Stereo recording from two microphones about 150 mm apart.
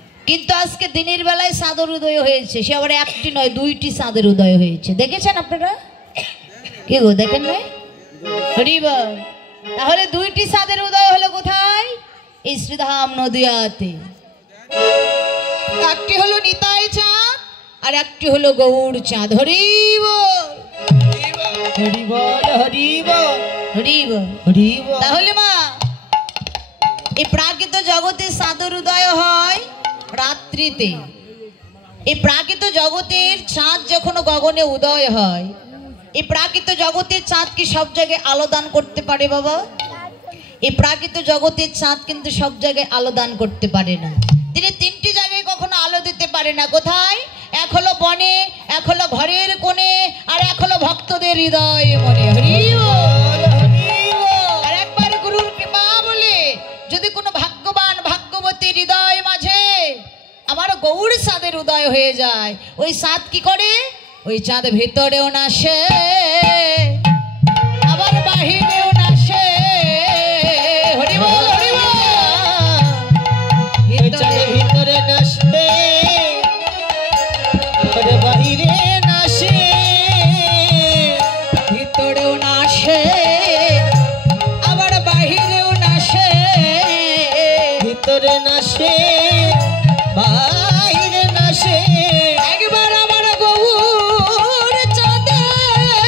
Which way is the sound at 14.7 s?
90° right.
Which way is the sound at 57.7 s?
65° right (ahead or behind).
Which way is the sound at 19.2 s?
85° right.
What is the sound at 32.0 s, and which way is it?
A woman's voice, 70° right (ahead or behind).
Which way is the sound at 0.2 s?
65° right (ahead or behind).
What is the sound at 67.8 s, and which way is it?
Music, 65° right (ahead or behind).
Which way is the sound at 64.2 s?
70° right (ahead or behind).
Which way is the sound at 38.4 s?
75° right (ahead or behind).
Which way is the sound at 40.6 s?
80° right.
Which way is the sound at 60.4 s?
70° right (ahead or behind).